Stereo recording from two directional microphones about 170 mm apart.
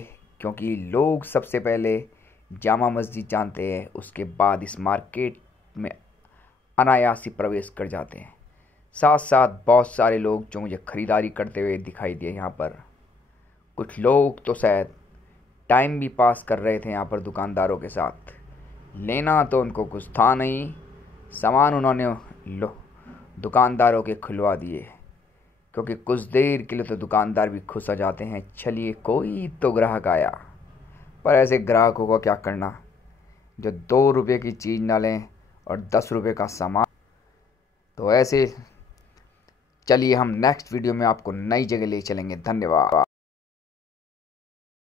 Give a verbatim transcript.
क्योंकि लोग सबसे पहले जामा मस्जिद जानते हैं, उसके बाद इस मार्केट में अनायास ही प्रवेश कर जाते हैं। साथ साथ बहुत सारे लोग जो मुझे ख़रीदारी करते हुए दिखाई दिए यहाँ पर। कुछ लोग तो शायद टाइम भी पास कर रहे थे यहाँ पर दुकानदारों के साथ। लेना तो उनको कुछ था नहीं, सामान उन्होंने लो दुकानदारों के खुलवा दिए, क्योंकि कुछ देर के लिए तो दुकानदार भी खुश हो जाते हैं, चलिए कोई तो ग्राहक आया। पर ऐसे ग्राहकों को क्या करना जो दो रुपये की चीज़ ना लें और दस रुपये का सामान। तो ऐसे चलिए हम नेक्स्ट वीडियो में आपको नई जगह ले चलेंगे। धन्यवाद।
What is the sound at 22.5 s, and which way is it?
Speech, 10° left (ahead or behind).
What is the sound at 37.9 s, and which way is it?
Speech, 20° left (ahead or behind).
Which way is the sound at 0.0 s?
15° left (ahead or behind).